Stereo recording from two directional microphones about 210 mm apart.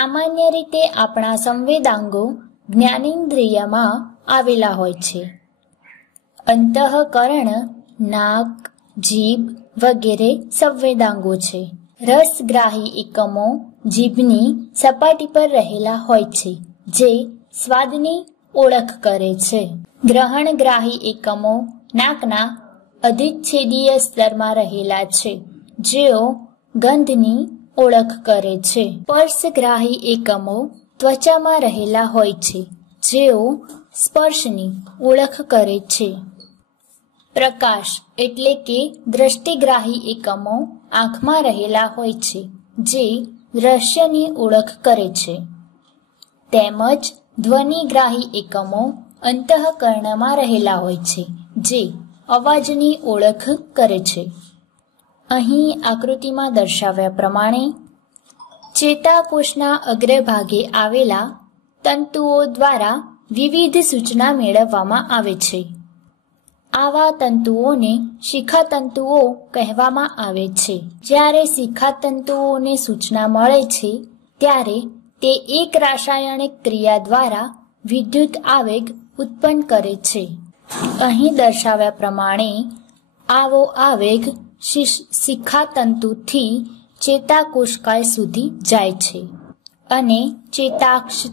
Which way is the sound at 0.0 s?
35° left (ahead or behind).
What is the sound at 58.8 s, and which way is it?
A woman's voice, 30° left (ahead or behind).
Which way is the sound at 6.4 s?
30° left (ahead or behind).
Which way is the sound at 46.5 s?
30° left (ahead or behind).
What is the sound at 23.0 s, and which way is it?
A woman's voice, 30° left (ahead or behind).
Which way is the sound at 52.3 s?
30° left (ahead or behind).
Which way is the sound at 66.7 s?
30° left (ahead or behind).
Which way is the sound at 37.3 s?
30° left (ahead or behind).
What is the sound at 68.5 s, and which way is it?
A woman's voice, 30° left (ahead or behind).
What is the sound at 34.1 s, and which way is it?
A woman's voice, 35° left (ahead or behind).